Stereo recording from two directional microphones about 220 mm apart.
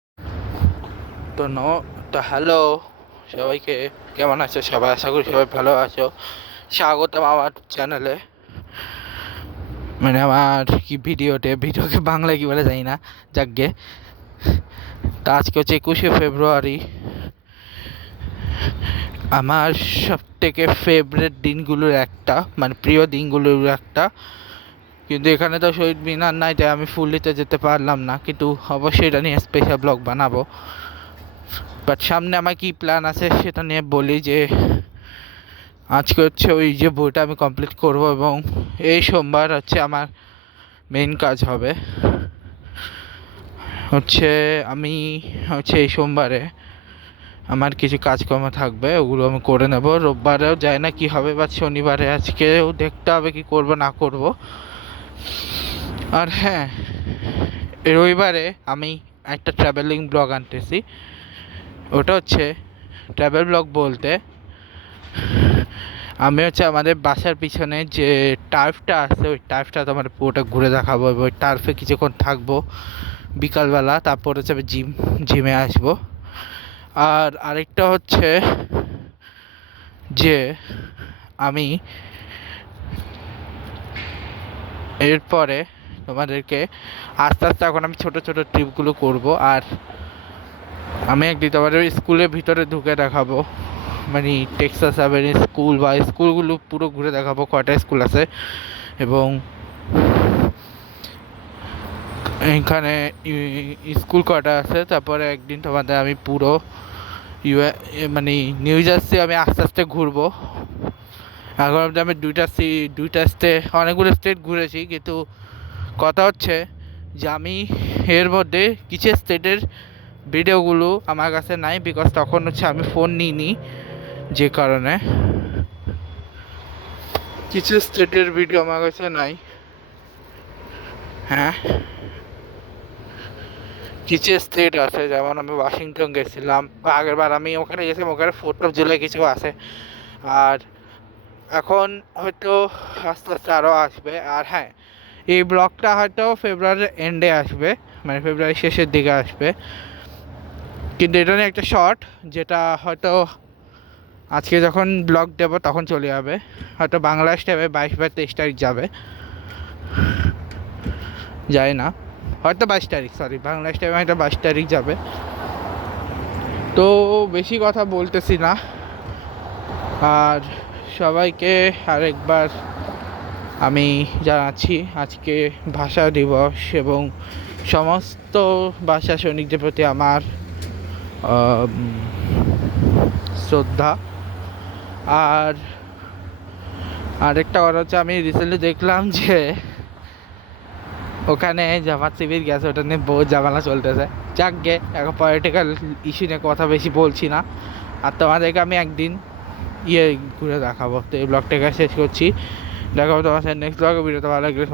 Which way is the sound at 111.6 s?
40° right (ahead or behind).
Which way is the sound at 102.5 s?
50° right (ahead or behind).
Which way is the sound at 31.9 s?
45° right (ahead or behind).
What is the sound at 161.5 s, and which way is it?
Speech, 35° right (ahead or behind).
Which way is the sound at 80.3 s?
45° right (ahead or behind).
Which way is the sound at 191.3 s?
40° right (ahead or behind).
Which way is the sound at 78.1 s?
50° right (ahead or behind).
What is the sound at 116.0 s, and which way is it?
Speech, 45° right (ahead or behind).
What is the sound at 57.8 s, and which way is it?
Speech, 35° right (ahead or behind).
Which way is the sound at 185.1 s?
35° right (ahead or behind).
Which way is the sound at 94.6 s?
45° right (ahead or behind).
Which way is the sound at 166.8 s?
25° right (ahead or behind).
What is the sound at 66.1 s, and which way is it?
Speech, 35° right (ahead or behind).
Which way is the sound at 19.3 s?
35° right (ahead or behind).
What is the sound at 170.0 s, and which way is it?
Speech, 35° right (ahead or behind).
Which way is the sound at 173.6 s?
40° right (ahead or behind).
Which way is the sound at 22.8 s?
40° right (ahead or behind).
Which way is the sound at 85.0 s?
45° right (ahead or behind).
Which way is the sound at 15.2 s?
45° right (ahead or behind).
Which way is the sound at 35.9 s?
40° right (ahead or behind).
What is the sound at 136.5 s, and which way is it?
Speech, 40° right (ahead or behind).